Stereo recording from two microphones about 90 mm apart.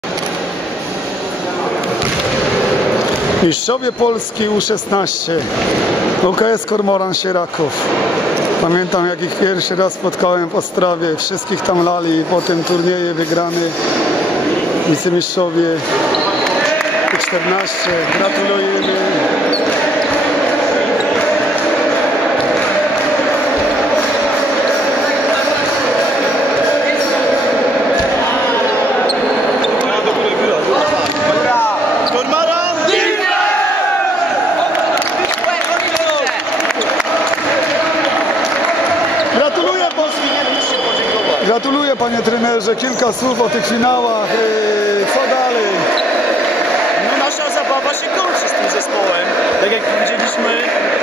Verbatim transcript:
Mistrzowie Polski U szesnaście, U K S Kormoran Sieraków. Pamiętam, jak ich pierwszy raz spotkałem w Ostrawie, wszystkich tam lali i potem turnieje wygrane. Wicemistrzowie U czternaście, gratulujemy. Gratuluję, panie trenerze, kilka słów o tych finałach, co dalej? No nasza zabawa się kończy z tym zespołem, tak jak powiedzieliśmy.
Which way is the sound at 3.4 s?
75° left (ahead or behind).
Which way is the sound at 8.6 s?
50° left (ahead or behind).